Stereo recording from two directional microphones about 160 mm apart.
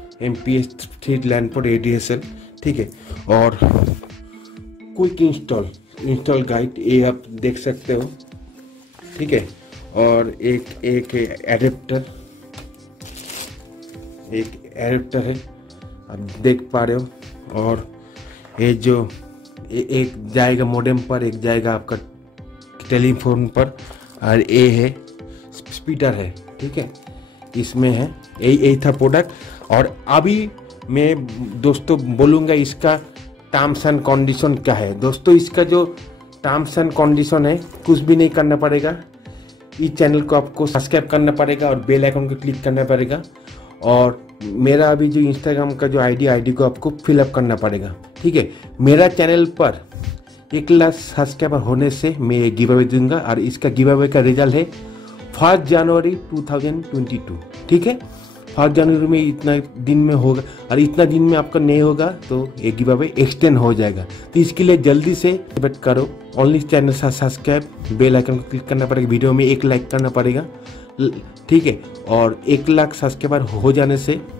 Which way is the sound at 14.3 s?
50° left (ahead or behind).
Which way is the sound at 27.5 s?
30° left (ahead or behind).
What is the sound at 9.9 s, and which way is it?
Speech, 65° left (ahead or behind).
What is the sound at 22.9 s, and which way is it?
Speech, 45° left (ahead or behind).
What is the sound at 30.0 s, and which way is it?
A man's voice, 40° left (ahead or behind).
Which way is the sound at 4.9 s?
30° left (ahead or behind).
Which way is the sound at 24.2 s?
85° left.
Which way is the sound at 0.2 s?
35° left (ahead or behind).